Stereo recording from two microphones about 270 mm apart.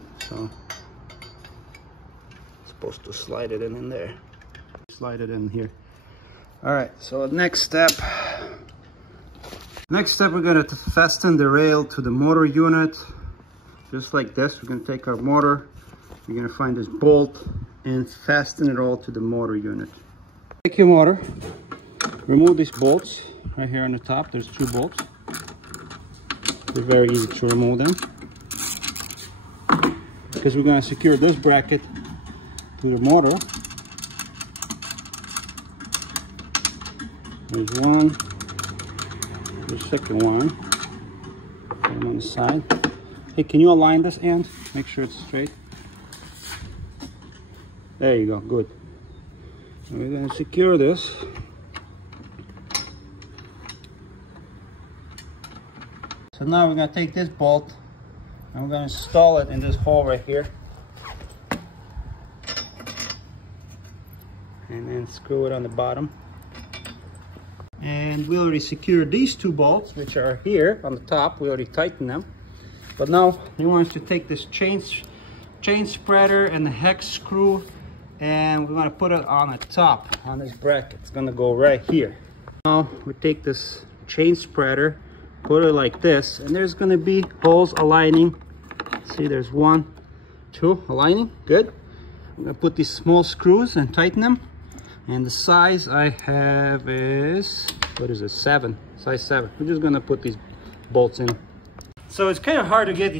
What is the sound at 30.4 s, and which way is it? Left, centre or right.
Speech, centre.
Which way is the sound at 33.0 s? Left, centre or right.
Right.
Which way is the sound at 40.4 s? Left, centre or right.
Centre.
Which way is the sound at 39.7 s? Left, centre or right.
Right.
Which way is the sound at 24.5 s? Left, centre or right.
Right.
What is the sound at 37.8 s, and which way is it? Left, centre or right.
Speech, right.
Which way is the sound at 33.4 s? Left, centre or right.
Centre.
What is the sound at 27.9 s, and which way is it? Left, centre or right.
Mechanisms, centre.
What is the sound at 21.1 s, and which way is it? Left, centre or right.
Speech, right.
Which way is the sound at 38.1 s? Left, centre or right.
Centre.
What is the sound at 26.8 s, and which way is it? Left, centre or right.
Speech, right.